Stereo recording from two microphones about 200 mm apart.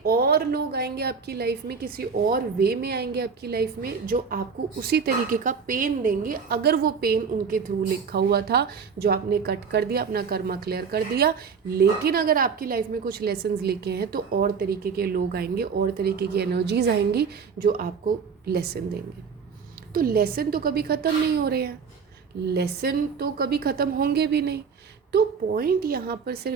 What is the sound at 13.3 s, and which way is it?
A woman's voice, 50° right (ahead or behind).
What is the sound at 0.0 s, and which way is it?
A woman's voice, 50° right (ahead or behind).